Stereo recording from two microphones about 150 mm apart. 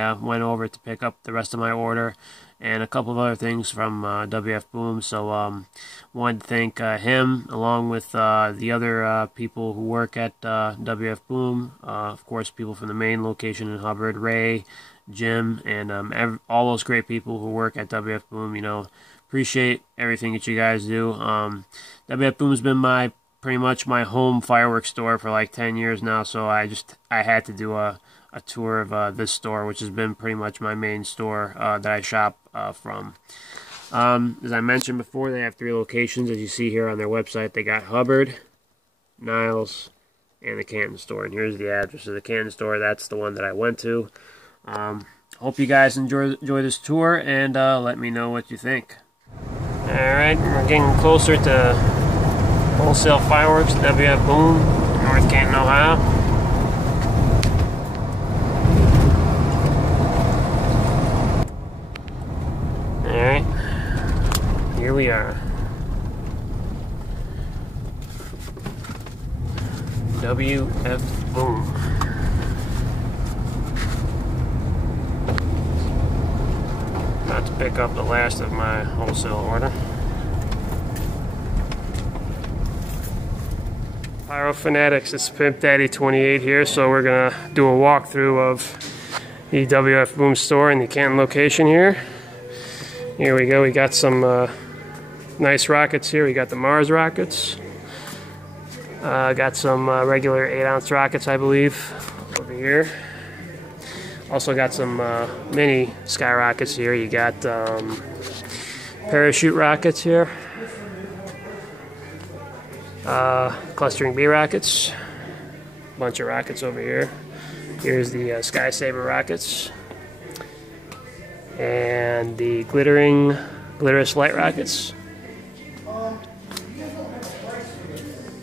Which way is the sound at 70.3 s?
10° left (ahead or behind).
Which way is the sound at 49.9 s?
5° left (ahead or behind).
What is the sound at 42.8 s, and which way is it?
Speech, 5° left (ahead or behind).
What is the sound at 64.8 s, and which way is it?
Speech, 20° left (ahead or behind).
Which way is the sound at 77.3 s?
5° left (ahead or behind).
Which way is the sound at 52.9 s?
10° left (ahead or behind).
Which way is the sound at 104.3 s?
5° left (ahead or behind).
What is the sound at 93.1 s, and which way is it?
Speech, centre (ahead or behind).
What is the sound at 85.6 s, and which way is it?
Speech, centre (ahead or behind).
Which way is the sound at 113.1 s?
10° left (ahead or behind).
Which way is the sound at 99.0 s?
Centre (ahead or behind).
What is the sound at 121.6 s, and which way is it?
Speech, 5° left (ahead or behind).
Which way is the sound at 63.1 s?
Centre (ahead or behind).